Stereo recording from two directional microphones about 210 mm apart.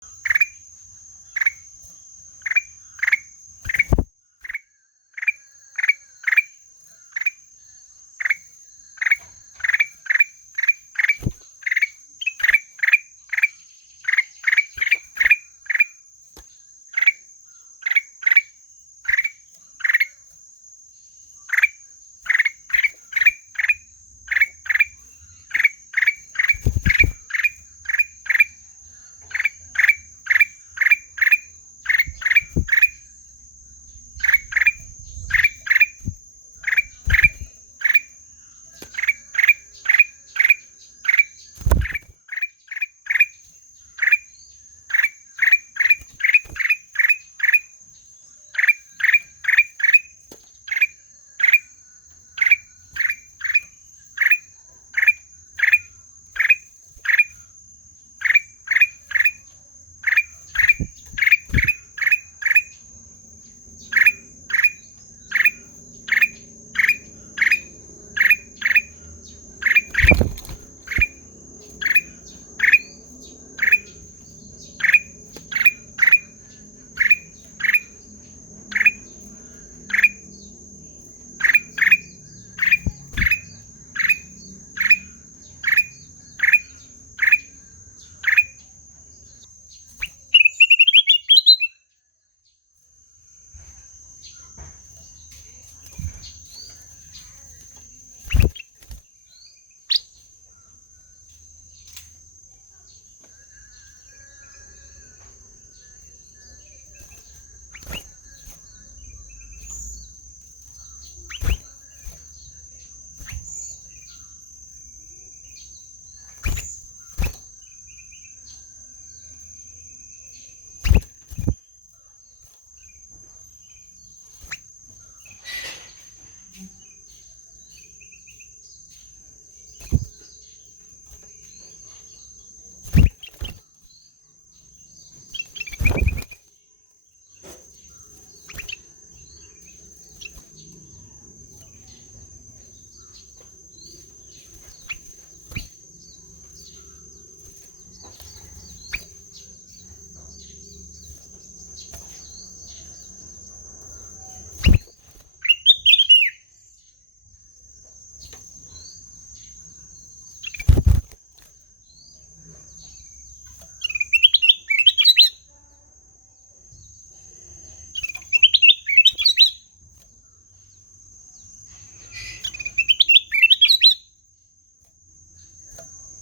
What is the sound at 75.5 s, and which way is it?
Bird, 25° right (ahead or behind).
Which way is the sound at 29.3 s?
Centre (ahead or behind).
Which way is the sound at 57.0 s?
5° right (ahead or behind).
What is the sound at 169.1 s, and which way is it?
Chirp, 15° right (ahead or behind).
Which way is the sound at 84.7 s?
10° right (ahead or behind).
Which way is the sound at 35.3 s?
5° left (ahead or behind).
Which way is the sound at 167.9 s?
20° right (ahead or behind).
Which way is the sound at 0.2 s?
10° right (ahead or behind).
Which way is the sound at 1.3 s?
20° right (ahead or behind).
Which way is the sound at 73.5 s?
10° right (ahead or behind).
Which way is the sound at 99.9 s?
15° right (ahead or behind).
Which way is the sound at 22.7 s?
35° left (ahead or behind).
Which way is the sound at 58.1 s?
5° left (ahead or behind).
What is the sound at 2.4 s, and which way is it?
Frog, 10° left (ahead or behind).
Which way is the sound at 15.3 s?
10° right (ahead or behind).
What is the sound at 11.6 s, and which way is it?
Cricket, 45° left (ahead or behind).